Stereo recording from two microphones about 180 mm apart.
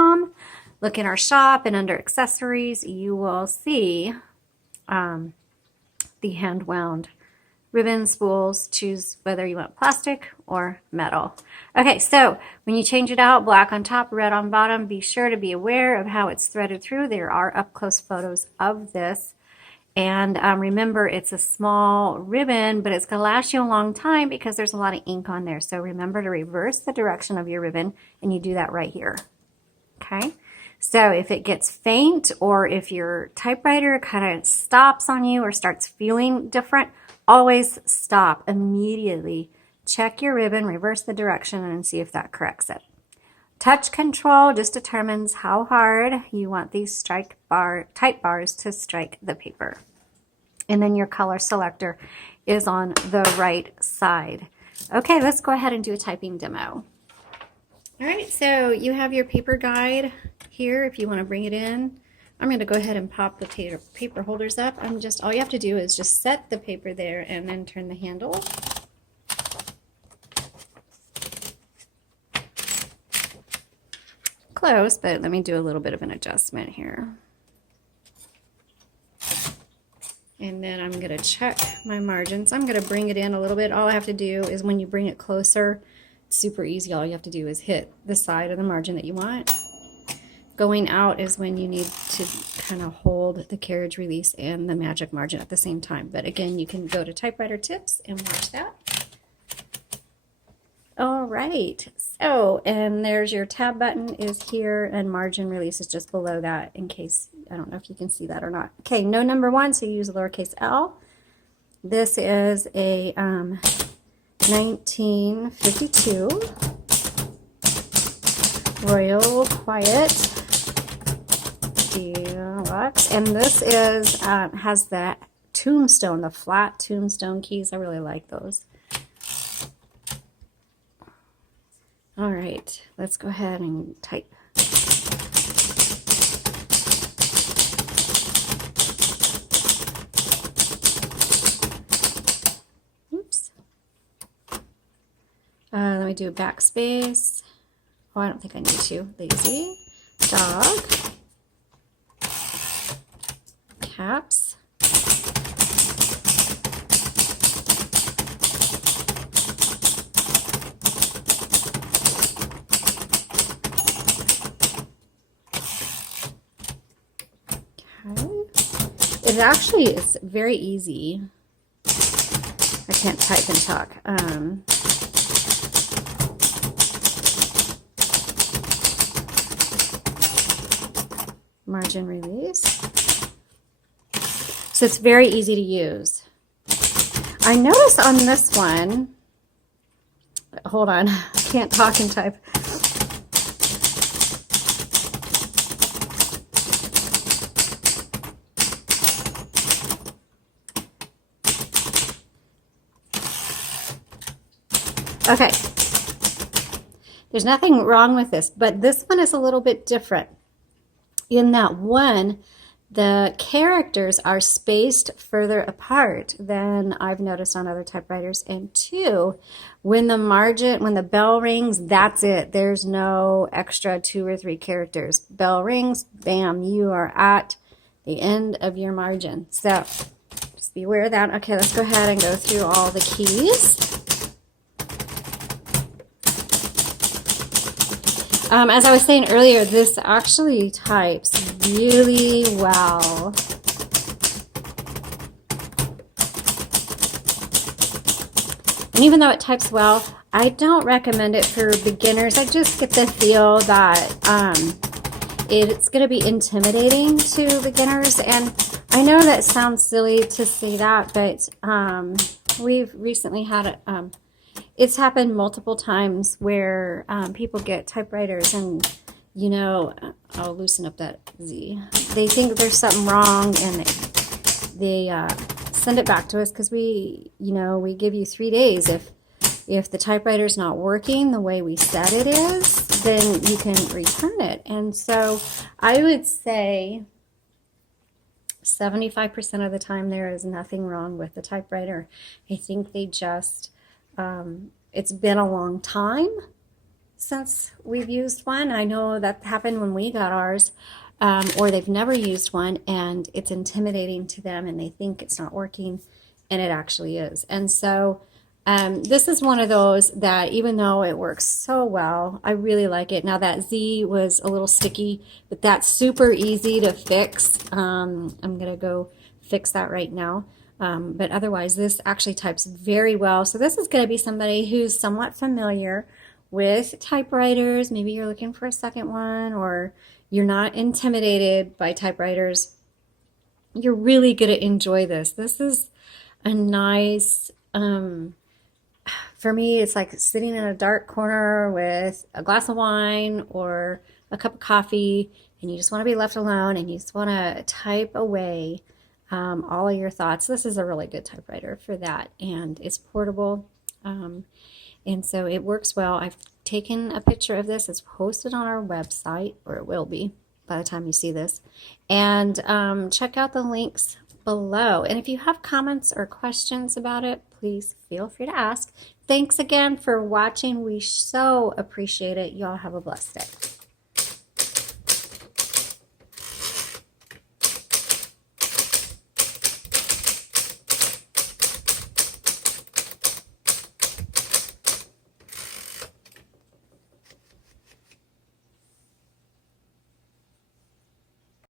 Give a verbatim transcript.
Look in our shop and under accessories, you will see um, the hand wound ribbon spools. Choose whether you want plastic or metal. Okay, so when you change it out, black on top, red on bottom, be sure to be aware of how it's threaded through. There are up close photos of this. And um, remember, it's a small ribbon, but it's going to last you a long time because there's a lot of ink on there. So remember to reverse the direction of your ribbon, and you do that right here. Okay, so if it gets faint or if your typewriter kind of stops on you or starts feeling different, always stop immediately. Check your ribbon, reverse the direction, and see if that corrects it. Touch control just determines how hard you want these strike bar, type bars to strike the paper. And then your color selector is on the right side. Okay, let's go ahead and do a typing demo. All right, so you have your paper guide here if you want to bring it in. I'm going to go ahead and pop the paper, paper holders up. I'm just, all you have to do is just set the paper there and then turn the handle. Close, but let me do a little bit of an adjustment here. And then I'm going to check my margins. I'm going to bring it in a little bit. All I have to do is when you bring it closer, it's super easy. All you have to do is hit the side of the margin that you want. Going out is when you need to kind of hold the carriage release and the magic margin at the same time. But again, you can go to typewriter tips and watch that. All right, so, and there's your tab button is here and margin release is just below that in case, I don't know if you can see that or not. Okay, no number one, so you use a lowercase L. This is a um, nineteen fifty-two Royal Quiet Deluxe, and this is uh, has the tombstone, the flat tombstone keys. I really like those. All right, let's go ahead and type. Oops. Uh, let me do a backspace. Oh, I don't think I need to. Lazy. Dog. Caps. It actually is very easy. I can't type and talk. Um, margin release. So it's very easy to use. I notice on this one, hold on, I can't talk and type. Okay. There's nothing wrong with this, but this one is a little bit different. In that one, the characters are spaced further apart than I've noticed on other typewriters. And two, when the margin, when the bell rings, that's it. There's no extra two or three characters. Bell rings, bam, you are at the end of your margin. So just be aware of that. Okay, let's go ahead and go through all the keys. Um, as I was saying earlier, this actually types really well. And even though it types well, I don't recommend it for beginners. I just get the feel that um, it's going to be intimidating to beginners. And I know that sounds silly to say that, but um, we've recently had a... Um, It's happened multiple times where um, people get typewriters and, you know, I'll loosen up that Z. They think there's something wrong and they, they uh, send it back to us because we, you know, we give you three days. If, if the typewriter's not working the way we said it is, then you can return it. And so I would say seventy-five percent of the time there is nothing wrong with the typewriter. I think they just... Um, it's been a long time since we've used one. I know that happened when we got ours, um, or they've never used one and it's intimidating to them and they think it's not working, and it actually is. And so um, this is one of those that even though it works so well, I really like it. Now that Z was a little sticky, but that's super easy to fix. Um, I'm going to go fix that right now. Um, but otherwise, this actually types very well. So this is going to be somebody who's somewhat familiar with typewriters. Maybe you're looking for a second one, or you're not intimidated by typewriters. You're really going to enjoy this. This is a nice, um, for me, it's like sitting in a dark corner with a glass of wine or a cup of coffee, and you just want to be left alone and you just want to type away Um, all of your thoughts. This is a really good typewriter for that, and it's portable, um, and so it works well. I've taken a picture of this. It's posted on our website, or it will be by the time you see this, and um, check out the links below. And if you have comments or questions about it, please feel free to ask. Thanks again for watching. We so appreciate it. Y'all have a blessed day.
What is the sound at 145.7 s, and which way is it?
Speech, 30° right (ahead or behind).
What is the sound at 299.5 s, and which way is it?
A woman's voice, 15° right (ahead or behind).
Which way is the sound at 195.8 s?
5° right (ahead or behind).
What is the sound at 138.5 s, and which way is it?
Typewriter, 5° right (ahead or behind).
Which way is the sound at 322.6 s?
25° right (ahead or behind).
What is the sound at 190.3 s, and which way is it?
Speech, 20° right (ahead or behind).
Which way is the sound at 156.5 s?
5° right (ahead or behind).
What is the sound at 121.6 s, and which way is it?
A woman's voice, 15° right (ahead or behind).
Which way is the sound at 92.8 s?
50° right (ahead or behind).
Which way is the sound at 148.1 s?
30° right (ahead or behind).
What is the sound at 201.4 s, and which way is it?
Typewriter, 5° right (ahead or behind).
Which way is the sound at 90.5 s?
40° right (ahead or behind).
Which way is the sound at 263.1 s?
30° right (ahead or behind).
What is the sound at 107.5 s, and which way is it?
A woman's voice, 20° right (ahead or behind).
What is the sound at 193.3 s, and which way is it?
Typewriter, 10° right (ahead or behind).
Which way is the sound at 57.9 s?
55° right (ahead or behind).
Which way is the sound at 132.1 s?
20° right (ahead or behind).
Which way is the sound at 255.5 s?
20° right (ahead or behind).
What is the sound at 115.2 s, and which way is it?
Speech, 15° right (ahead or behind).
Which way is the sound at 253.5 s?
20° right (ahead or behind).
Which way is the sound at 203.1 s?
Centre (ahead or behind).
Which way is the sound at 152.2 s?
5° right (ahead or behind).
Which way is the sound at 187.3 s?
15° right (ahead or behind).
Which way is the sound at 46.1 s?
15° right (ahead or behind).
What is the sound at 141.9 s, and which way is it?
Typewriter, 5° right (ahead or behind).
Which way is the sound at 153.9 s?
25° right (ahead or behind).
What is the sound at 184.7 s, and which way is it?
A woman's voice, 15° right (ahead or behind).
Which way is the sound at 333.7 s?
35° right (ahead or behind).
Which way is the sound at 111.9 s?
15° right (ahead or behind).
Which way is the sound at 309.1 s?
30° right (ahead or behind).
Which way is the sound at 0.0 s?
10° right (ahead or behind).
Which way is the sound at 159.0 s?
5° right (ahead or behind).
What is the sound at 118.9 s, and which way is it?
A woman's voice, 15° right (ahead or behind).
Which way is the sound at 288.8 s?
25° right (ahead or behind).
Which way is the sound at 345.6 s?
25° right (ahead or behind).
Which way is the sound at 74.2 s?
55° right (ahead or behind).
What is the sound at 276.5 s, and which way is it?
A woman's voice, 20° right (ahead or behind).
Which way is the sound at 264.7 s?
20° right (ahead or behind).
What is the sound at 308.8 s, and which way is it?
Speech, 40° right (ahead or behind).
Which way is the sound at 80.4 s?
55° right (ahead or behind).